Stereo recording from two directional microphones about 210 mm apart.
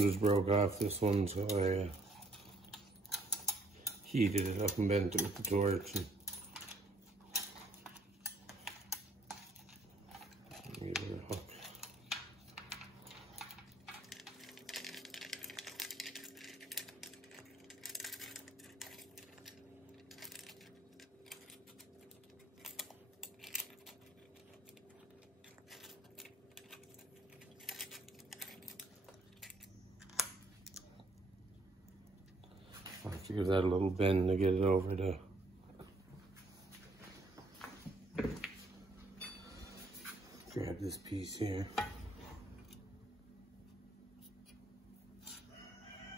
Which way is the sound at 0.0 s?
30° right (ahead or behind).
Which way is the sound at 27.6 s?
Centre (ahead or behind).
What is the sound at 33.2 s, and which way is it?
Speech, 20° right (ahead or behind).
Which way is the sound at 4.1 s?
30° right (ahead or behind).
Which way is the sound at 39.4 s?
15° right (ahead or behind).